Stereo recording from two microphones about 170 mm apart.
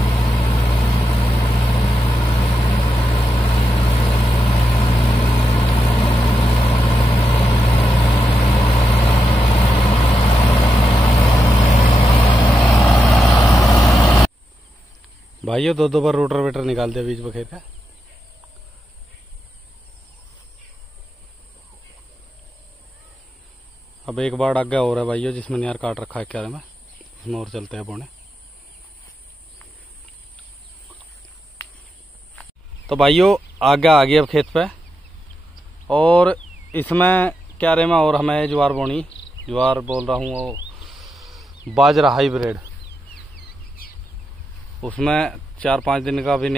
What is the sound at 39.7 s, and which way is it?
Speech, 5° right (ahead or behind).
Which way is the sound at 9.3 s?
35° left (ahead or behind).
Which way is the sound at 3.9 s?
40° left (ahead or behind).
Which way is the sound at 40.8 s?
Centre (ahead or behind).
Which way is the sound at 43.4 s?
60° left (ahead or behind).